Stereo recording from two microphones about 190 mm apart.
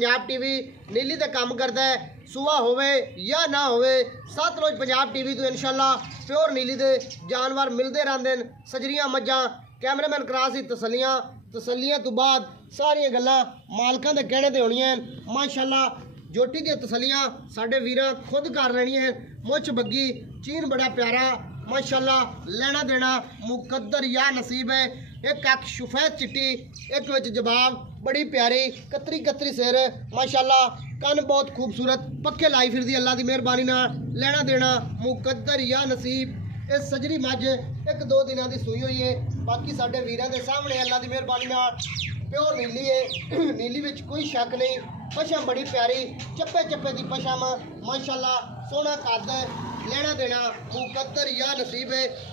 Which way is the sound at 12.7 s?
50° right (ahead or behind).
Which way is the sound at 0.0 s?
5° right (ahead or behind).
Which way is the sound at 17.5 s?
65° right (ahead or behind).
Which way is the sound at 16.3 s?
50° right (ahead or behind).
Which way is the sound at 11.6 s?
25° right (ahead or behind).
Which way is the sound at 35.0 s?
60° right (ahead or behind).